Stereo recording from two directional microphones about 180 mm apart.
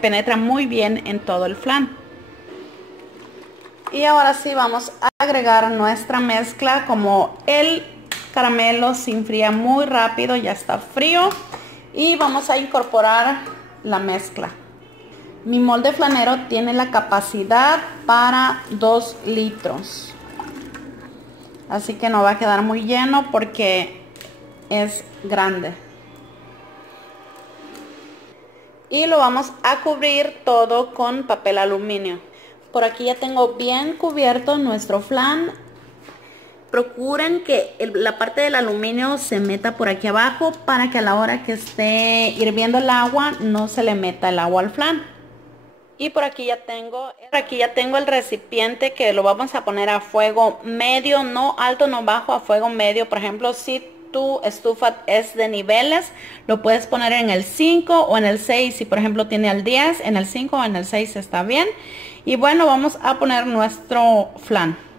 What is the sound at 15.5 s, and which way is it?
A woman's voice, 20° left (ahead or behind).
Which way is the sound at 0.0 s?
5° left (ahead or behind).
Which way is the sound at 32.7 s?
25° left (ahead or behind).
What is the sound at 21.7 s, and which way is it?
A woman's voice, 20° left (ahead or behind).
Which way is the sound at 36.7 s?
10° left (ahead or behind).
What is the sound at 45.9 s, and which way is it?
A woman's voice, 5° left (ahead or behind).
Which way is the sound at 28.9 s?
20° left (ahead or behind).